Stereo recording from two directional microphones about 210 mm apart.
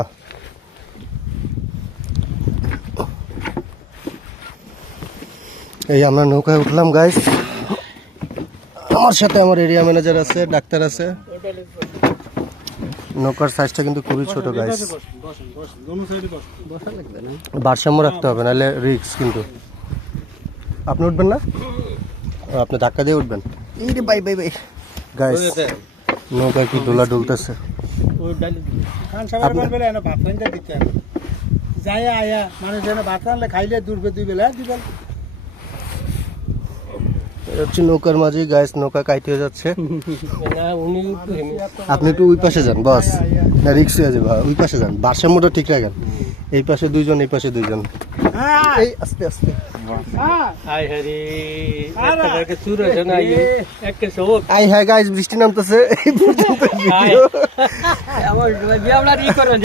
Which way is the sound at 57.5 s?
20° right (ahead or behind).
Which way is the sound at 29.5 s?
40° right (ahead or behind).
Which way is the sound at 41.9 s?
15° right (ahead or behind).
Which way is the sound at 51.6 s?
40° right (ahead or behind).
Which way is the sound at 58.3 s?
50° right (ahead or behind).